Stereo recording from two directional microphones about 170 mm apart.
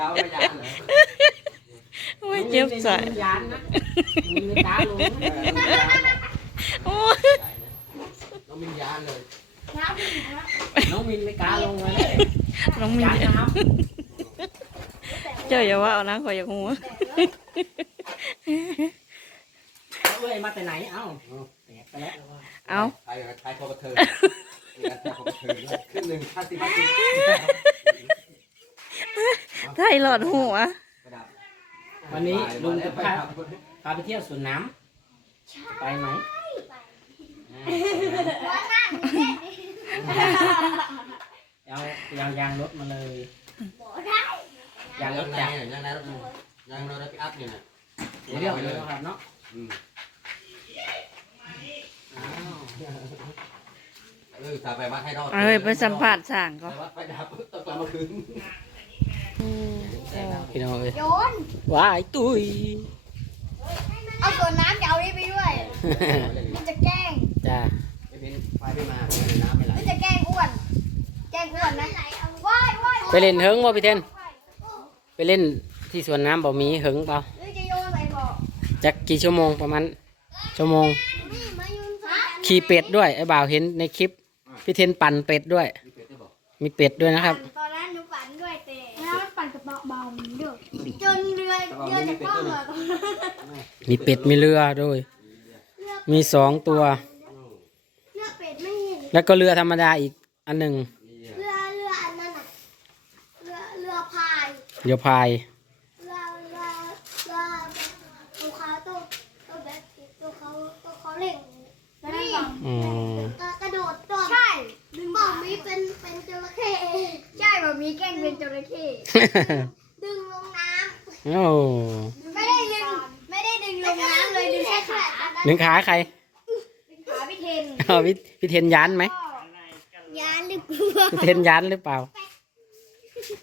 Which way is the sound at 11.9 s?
Centre (ahead or behind).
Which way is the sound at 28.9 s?
15° right (ahead or behind).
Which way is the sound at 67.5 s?
15° left (ahead or behind).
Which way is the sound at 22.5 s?
Centre (ahead or behind).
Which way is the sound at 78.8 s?
5° left (ahead or behind).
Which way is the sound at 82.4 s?
Centre (ahead or behind).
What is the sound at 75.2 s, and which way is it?
Speech, 10° left (ahead or behind).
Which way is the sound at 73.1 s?
5° left (ahead or behind).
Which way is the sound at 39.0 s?
5° right (ahead or behind).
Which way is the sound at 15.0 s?
5° left (ahead or behind).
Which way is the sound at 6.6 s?
5° right (ahead or behind).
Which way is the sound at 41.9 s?
5° right (ahead or behind).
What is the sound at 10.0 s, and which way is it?
Speech, 5° right (ahead or behind).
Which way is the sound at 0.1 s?
5° right (ahead or behind).